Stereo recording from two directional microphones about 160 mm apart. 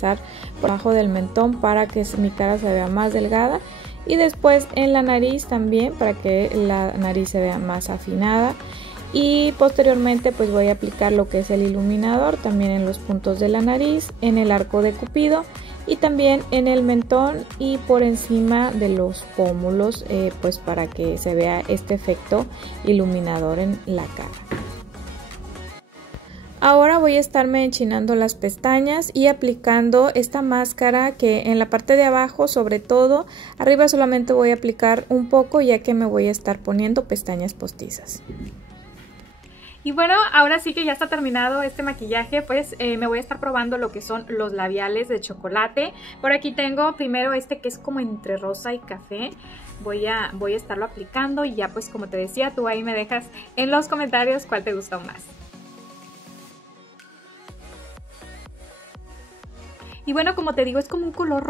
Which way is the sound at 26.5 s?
35° right (ahead or behind).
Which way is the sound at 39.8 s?
10° left (ahead or behind).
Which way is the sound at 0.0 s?
40° right (ahead or behind).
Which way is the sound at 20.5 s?
30° right (ahead or behind).